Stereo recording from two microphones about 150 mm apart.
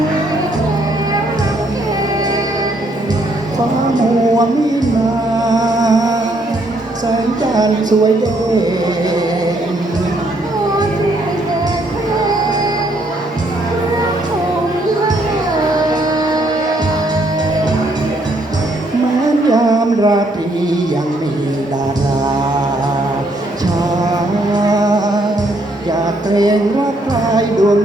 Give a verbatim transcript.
ฟ้ามัวมีนาแสงจันทร์สวยเด่นแม้ยามราตรียังมีดาราชาอย่าเกรงว่าใครดวง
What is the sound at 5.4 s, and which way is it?
Music, 25° right (ahead or behind).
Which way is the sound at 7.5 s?
25° right (ahead or behind).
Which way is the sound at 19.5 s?
25° right (ahead or behind).